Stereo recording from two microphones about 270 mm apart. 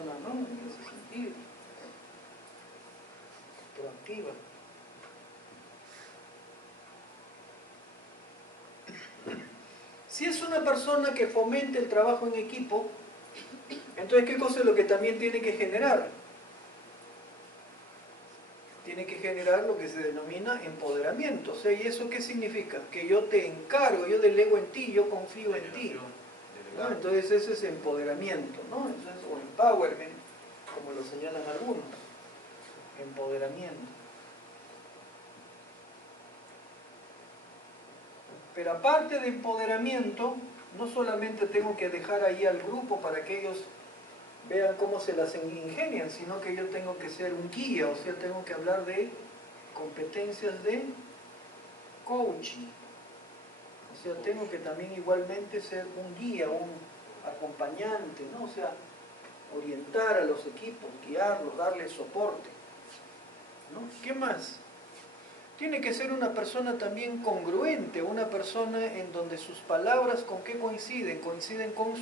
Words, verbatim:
no, en ese sentido, proactiva. Si es una persona que fomente el trabajo en equipo, entonces ¿qué cosa es lo que también tiene que generar? Tiene que generar lo que se denomina empoderamiento. O sea, ¿y eso qué significa? Que yo te encargo, yo delego en ti, yo confío en ti, ¿no? Entonces ese es empoderamiento, ¿no? Entonces, o empowerment, como lo señalan algunos. Empoderamiento. Pero aparte de empoderamiento, no solamente tengo que dejar ahí al grupo para que ellos vean cómo se las ingenian, sino que yo tengo que ser un guía, o sea, tengo que hablar de competencias de coaching. O sea, tengo que también igualmente ser un guía, un acompañante, ¿no? O sea, orientar a los equipos, guiarlos, darles soporte, ¿no? ¿Qué más? Tiene que ser una persona también congruente, una persona en donde sus palabras, ¿con qué coinciden? Coinciden con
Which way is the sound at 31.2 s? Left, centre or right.
Centre.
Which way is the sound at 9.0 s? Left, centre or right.
Centre.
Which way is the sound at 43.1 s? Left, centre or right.
Centre.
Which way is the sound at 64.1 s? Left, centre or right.
Centre.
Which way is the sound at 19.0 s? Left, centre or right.
Centre.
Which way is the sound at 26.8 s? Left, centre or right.
Centre.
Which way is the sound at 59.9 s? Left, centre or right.
Centre.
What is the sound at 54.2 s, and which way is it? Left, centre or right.
A woman's voice, centre.